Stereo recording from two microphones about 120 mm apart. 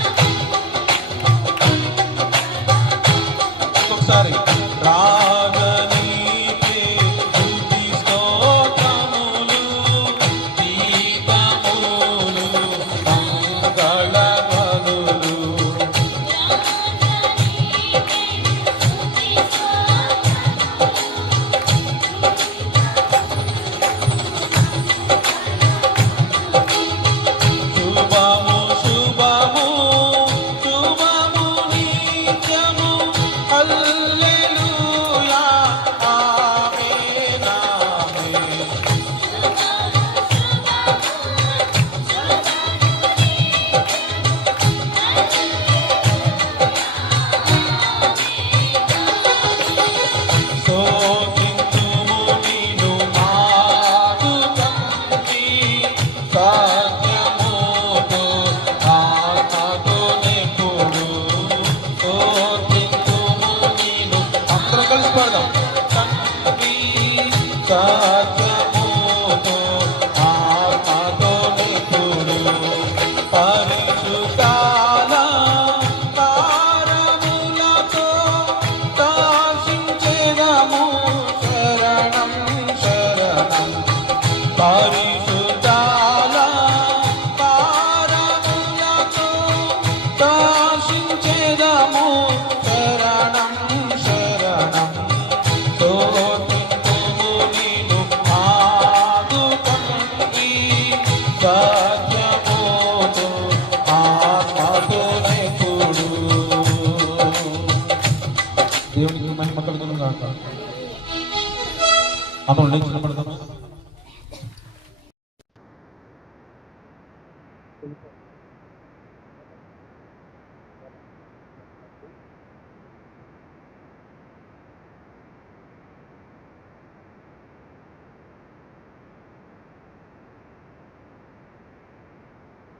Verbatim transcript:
ఒకసారి రాగనీకే స్తుతి స్తోత్రములు గీతములు మంగళ బలులు శుభము శుభము శుభము నిత్యము హల్లెలూయా ఆమేన్ ఆమేన్ స్తుతింతుము నిన్ను మాకు తండ్రి సత్యముతో ఆత్మతో నింపుడు స్తుతింతుము నిన్ను అందరం కలిసి పాడదాం తండ్రి సత్యముతో ఆత్మతో నింపుడు పరిశుద్ధాల తారములతో దర్శించెదము శరణం శరణం పరిశుద్ధాల తారములతో దర్శించెదము శరణం శరణం స్తుతింతుము నిన్ను మాకు తండ్రి సత్యముతో ఆత్మతో నింపుడు. దేవునికి మహిమ కలుగును గాక. అందరూ లేచి నిలబడదామా?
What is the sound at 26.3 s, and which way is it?
Music of bollywood, 45° right (ahead or behind).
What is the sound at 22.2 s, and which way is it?
Music, 45° right (ahead or behind).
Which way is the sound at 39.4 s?
40° right (ahead or behind).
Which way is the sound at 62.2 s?
45° right (ahead or behind).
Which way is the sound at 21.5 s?
45° right (ahead or behind).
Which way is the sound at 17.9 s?
45° right (ahead or behind).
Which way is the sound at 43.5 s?
45° right (ahead or behind).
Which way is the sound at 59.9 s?
45° right (ahead or behind).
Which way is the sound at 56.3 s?
45° right (ahead or behind).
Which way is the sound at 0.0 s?
45° right (ahead or behind).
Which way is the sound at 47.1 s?
45° right (ahead or behind).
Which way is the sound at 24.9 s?
45° right (ahead or behind).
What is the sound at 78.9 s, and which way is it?
Music, 40° right (ahead or behind).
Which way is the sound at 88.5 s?
45° right (ahead or behind).